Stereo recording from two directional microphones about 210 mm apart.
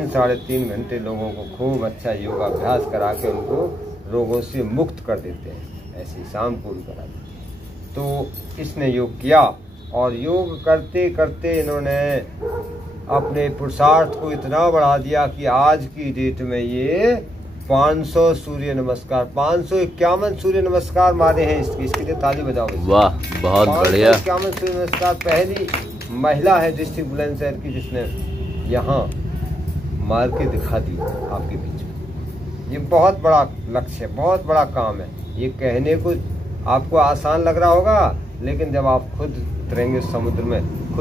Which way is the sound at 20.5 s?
Centre (ahead or behind).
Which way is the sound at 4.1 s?
Centre (ahead or behind).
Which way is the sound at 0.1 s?
5° right (ahead or behind).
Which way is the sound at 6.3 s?
Centre (ahead or behind).